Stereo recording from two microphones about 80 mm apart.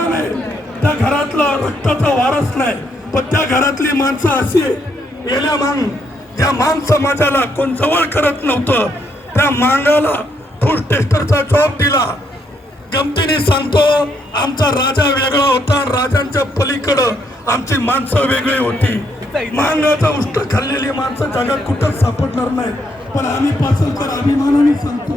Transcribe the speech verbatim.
त्या घरातला रक्ताचा वारस नाही, पण त्या घरातली माणसं अशी गेल्या मांग ज्या मान समाजाला कोण जवळ करत नव्हतं त्या मांगाला फूड टेस्टरचा जॉब दिला. गमतीने सांगतो आमचा राजा वेगळा होता, राजांच्या पलीकडं आमची माणसं वेगळी होती. मांगाचं उष्ट खाल्लेली माणसं जगात कुठंच सापडणार नाही, पण आम्ही पासलकर अभिमानाने सांगतो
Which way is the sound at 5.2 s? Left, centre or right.
Left.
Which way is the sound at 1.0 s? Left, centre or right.
Centre.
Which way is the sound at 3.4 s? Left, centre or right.
Left.